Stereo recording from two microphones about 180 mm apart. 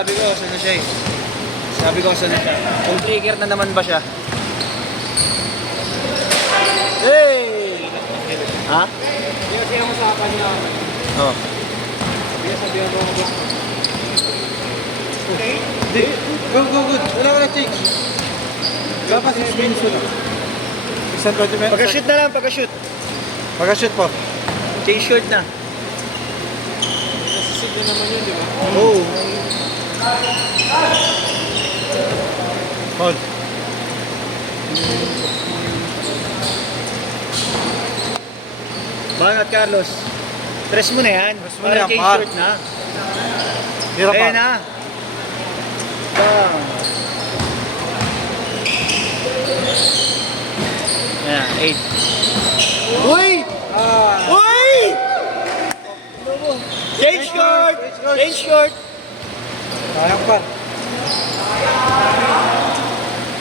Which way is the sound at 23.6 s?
5° right (ahead or behind).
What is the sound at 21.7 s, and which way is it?
Speech, 55° right (ahead or behind).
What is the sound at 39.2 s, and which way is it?
Speech, 65° right (ahead or behind).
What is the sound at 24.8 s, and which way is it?
Speech, 55° right (ahead or behind).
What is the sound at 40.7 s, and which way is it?
Speech, 55° right (ahead or behind).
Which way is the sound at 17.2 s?
70° left (ahead or behind).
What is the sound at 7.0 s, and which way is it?
Speech, 25° left (ahead or behind).